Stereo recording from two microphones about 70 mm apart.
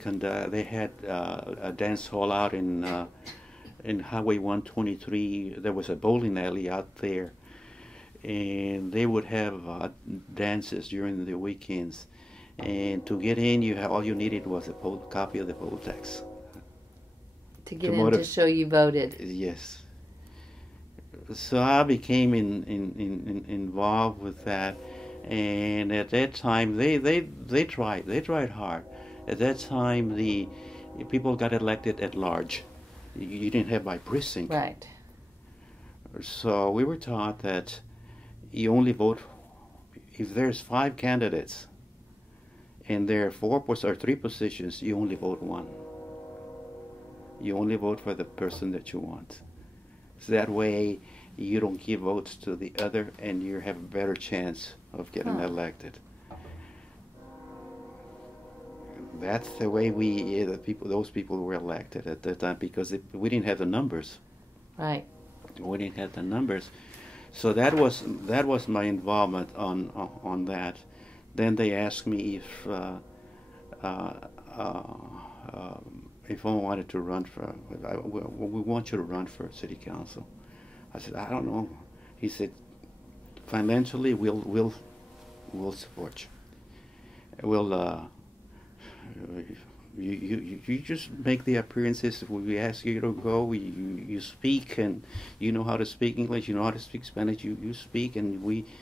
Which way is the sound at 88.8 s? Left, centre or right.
Centre.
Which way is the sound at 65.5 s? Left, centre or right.
Centre.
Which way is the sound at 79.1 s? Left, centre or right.
Centre.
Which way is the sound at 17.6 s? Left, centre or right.
Right.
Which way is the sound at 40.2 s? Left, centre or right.
Centre.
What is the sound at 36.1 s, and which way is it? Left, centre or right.
Speech, centre.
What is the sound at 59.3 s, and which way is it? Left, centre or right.
Speech, centre.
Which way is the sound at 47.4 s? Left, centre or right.
Centre.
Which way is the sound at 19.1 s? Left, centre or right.
Centre.